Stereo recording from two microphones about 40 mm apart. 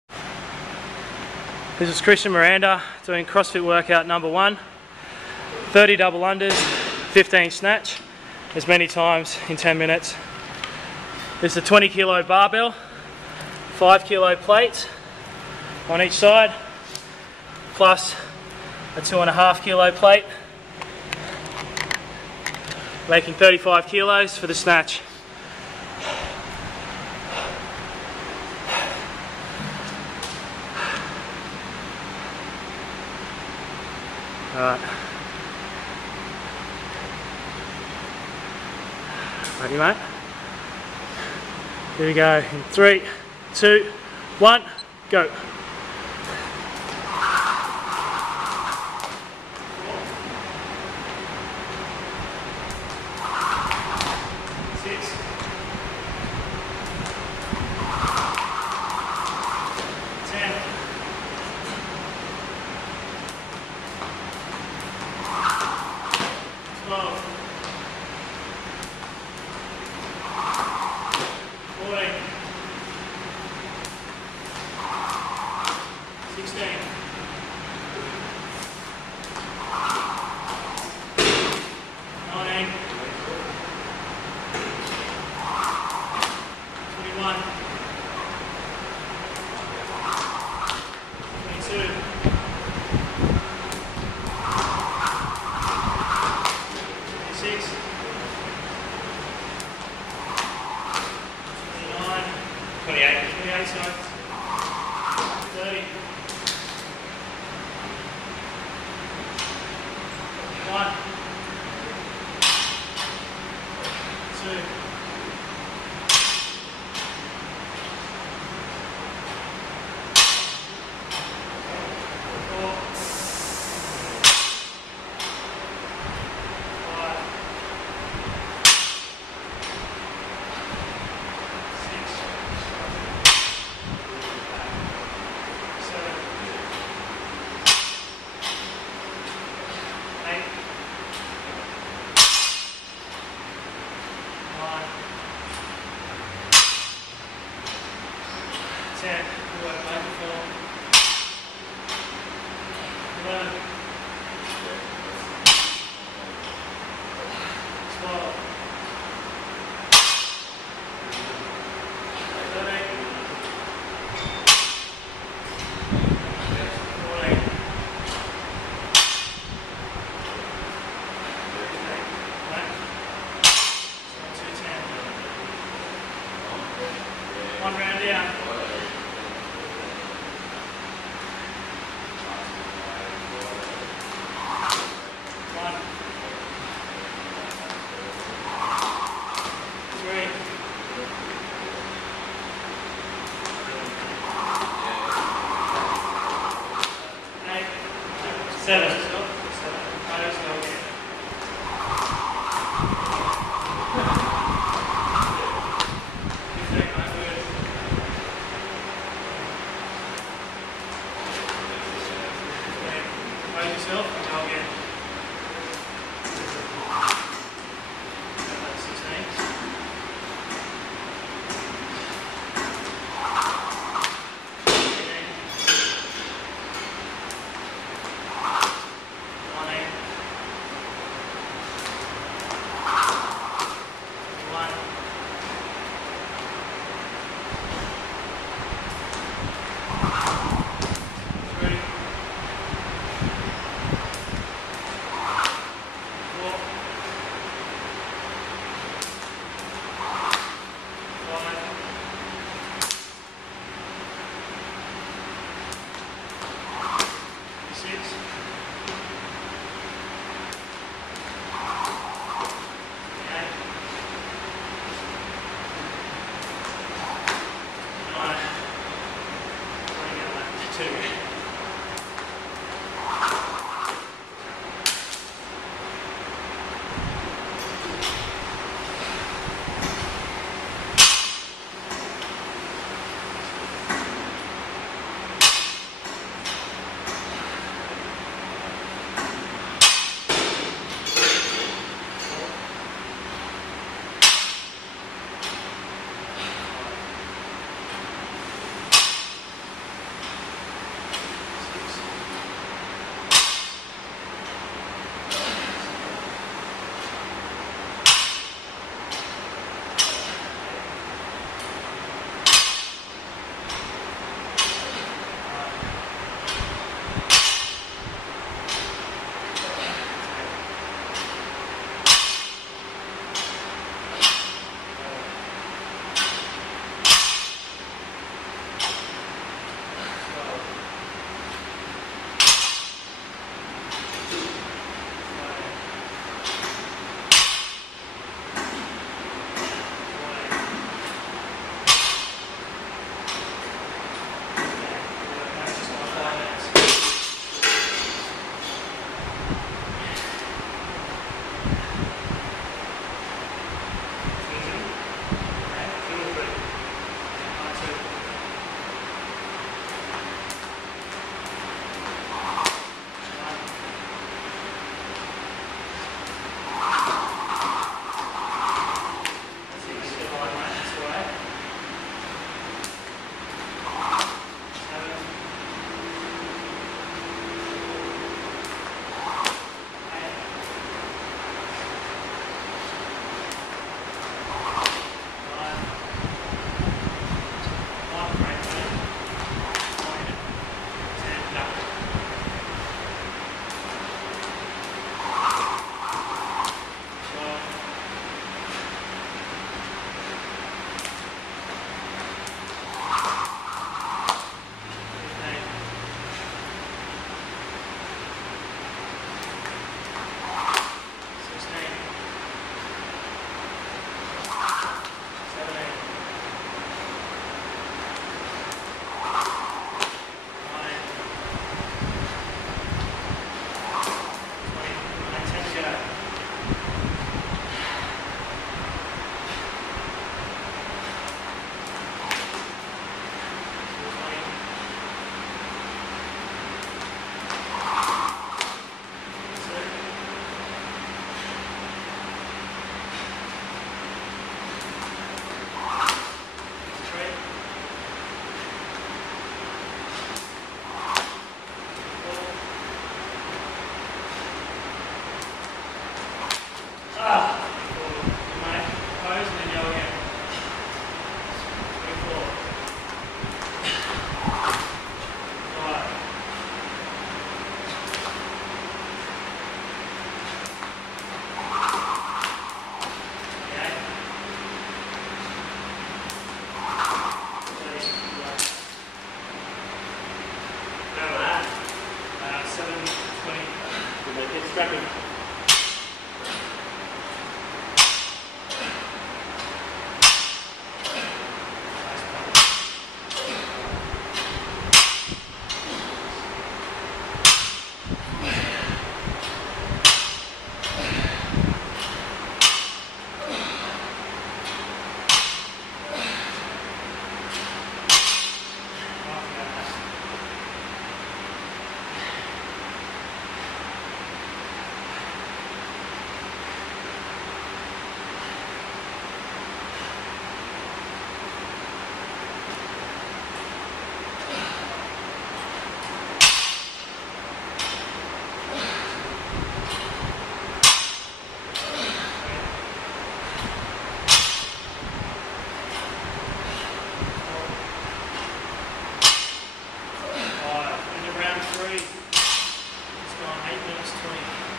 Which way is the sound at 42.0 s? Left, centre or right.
Centre.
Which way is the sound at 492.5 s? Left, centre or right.
Centre.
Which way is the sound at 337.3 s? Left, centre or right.
Centre.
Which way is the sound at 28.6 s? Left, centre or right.
Left.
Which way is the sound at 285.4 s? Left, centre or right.
Centre.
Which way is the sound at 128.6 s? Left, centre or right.
Centre.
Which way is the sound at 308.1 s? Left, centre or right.
Centre.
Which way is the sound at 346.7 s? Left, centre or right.
Left.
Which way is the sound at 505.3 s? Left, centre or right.
Centre.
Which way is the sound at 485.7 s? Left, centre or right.
Centre.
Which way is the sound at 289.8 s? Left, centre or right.
Centre.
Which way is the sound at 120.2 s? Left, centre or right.
Centre.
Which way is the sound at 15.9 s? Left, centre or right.
Right.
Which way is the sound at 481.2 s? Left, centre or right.
Centre.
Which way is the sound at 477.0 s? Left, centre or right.
Centre.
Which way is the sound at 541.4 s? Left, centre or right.
Centre.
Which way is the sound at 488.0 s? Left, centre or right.
Centre.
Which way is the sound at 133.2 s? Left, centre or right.
Centre.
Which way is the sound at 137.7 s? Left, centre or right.
Centre.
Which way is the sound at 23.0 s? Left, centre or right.
Centre.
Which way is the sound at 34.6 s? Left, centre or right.
Centre.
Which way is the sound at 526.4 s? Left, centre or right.
Centre.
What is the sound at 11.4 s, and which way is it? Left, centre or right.
Speech, centre.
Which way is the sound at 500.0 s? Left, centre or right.
Centre.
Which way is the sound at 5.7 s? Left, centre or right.
Centre.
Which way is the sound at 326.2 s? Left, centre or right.
Centre.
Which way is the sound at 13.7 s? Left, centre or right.
Centre.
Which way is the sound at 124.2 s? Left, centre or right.
Centre.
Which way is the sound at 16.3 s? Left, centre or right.
Centre.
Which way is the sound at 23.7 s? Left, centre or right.
Centre.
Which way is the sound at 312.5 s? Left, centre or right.
Centre.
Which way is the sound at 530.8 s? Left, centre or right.
Centre.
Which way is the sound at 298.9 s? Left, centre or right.
Centre.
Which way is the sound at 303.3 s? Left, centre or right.
Centre.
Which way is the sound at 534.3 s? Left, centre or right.
Centre.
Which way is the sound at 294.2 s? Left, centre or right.
Centre.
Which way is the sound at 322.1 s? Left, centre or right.
Centre.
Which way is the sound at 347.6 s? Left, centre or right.
Left.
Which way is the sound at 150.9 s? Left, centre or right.
Centre.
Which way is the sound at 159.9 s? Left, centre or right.
Centre.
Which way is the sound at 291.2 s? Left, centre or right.
Left.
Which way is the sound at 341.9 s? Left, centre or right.
Centre.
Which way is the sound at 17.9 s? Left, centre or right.
Right.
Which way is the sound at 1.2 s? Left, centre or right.
Right.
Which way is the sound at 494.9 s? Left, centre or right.
Centre.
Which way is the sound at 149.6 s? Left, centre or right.
Centre.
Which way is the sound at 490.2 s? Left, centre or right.
Centre.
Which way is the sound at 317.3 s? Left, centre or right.
Centre.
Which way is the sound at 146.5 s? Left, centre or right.
Centre.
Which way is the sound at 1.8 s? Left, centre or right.
Centre.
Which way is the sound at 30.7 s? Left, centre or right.
Centre.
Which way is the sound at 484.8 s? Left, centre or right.
Left.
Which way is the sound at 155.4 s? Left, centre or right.
Centre.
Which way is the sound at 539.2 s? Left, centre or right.
Centre.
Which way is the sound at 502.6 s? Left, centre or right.
Centre.